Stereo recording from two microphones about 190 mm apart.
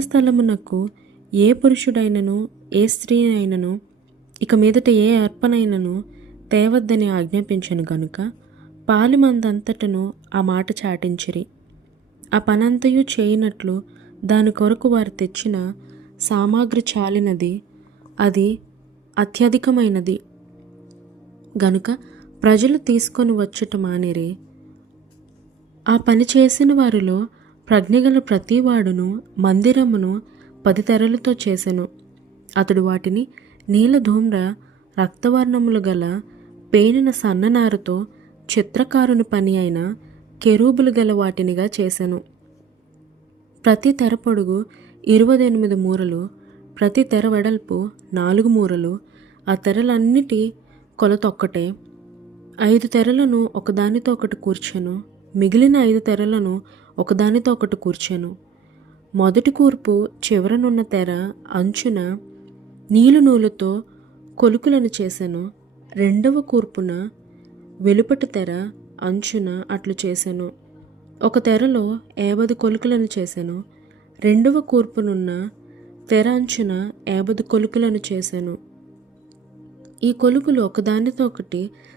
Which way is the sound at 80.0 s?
70° right (ahead or behind).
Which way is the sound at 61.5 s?
80° right.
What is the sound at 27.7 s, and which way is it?
Speech, 75° right (ahead or behind).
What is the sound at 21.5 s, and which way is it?
Speech, 65° right (ahead or behind).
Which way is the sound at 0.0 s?
75° right (ahead or behind).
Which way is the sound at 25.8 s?
70° right (ahead or behind).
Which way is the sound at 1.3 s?
70° right (ahead or behind).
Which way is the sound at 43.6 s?
75° right (ahead or behind).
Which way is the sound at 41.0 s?
75° right (ahead or behind).